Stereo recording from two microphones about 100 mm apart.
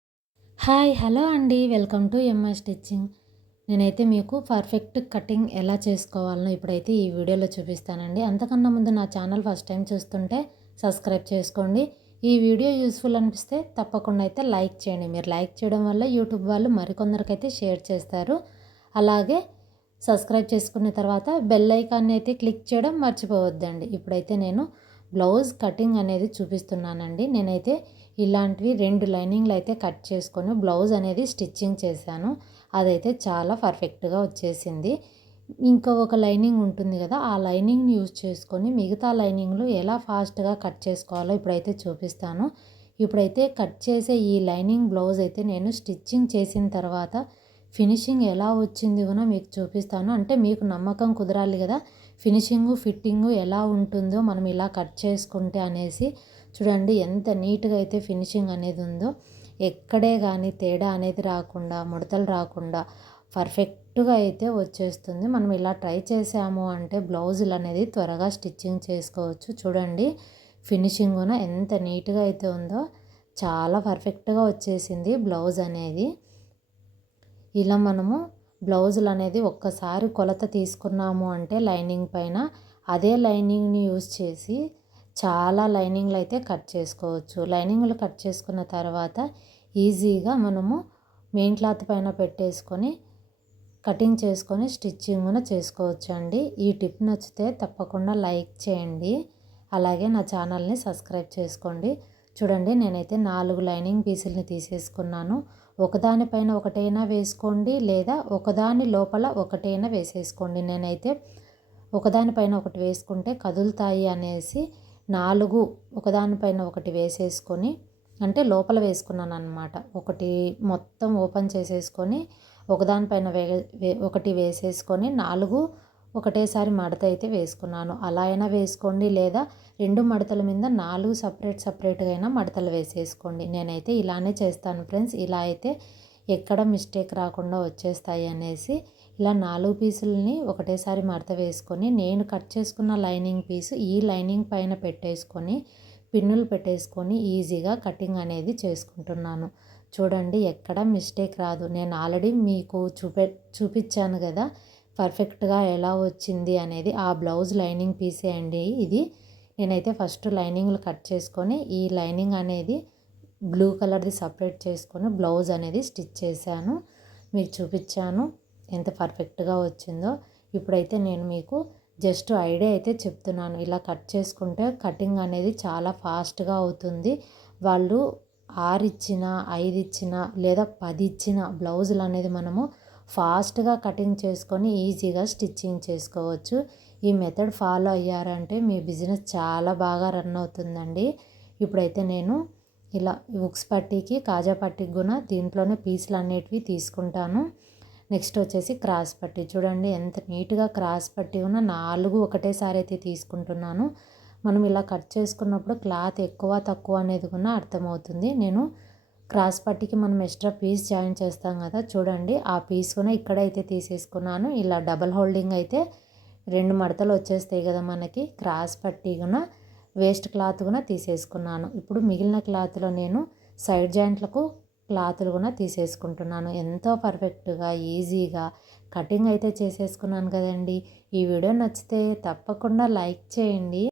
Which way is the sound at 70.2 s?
40° right (ahead or behind).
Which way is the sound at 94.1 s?
40° right (ahead or behind).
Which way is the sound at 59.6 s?
55° right (ahead or behind).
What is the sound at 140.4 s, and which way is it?
A woman's voice, 45° right (ahead or behind).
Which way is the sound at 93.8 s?
50° right (ahead or behind).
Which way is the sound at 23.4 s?
55° right (ahead or behind).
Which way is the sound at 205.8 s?
45° right (ahead or behind).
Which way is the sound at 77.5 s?
40° right (ahead or behind).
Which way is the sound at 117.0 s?
40° right (ahead or behind).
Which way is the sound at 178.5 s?
50° right (ahead or behind).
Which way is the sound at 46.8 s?
45° right (ahead or behind).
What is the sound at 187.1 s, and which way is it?
A woman's voice, 40° right (ahead or behind).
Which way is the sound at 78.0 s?
25° right (ahead or behind).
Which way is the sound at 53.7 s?
35° right (ahead or behind).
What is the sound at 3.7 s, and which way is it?
A woman's voice, 80° right.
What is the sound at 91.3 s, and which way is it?
A woman's voice, 45° right (ahead or behind).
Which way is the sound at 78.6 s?
40° right (ahead or behind).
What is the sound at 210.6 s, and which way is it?
A woman's voice, 40° right (ahead or behind).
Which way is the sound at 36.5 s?
40° right (ahead or behind).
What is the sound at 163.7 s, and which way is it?
A woman's voice, 45° right (ahead or behind).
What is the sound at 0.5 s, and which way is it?
Speech, 90° right.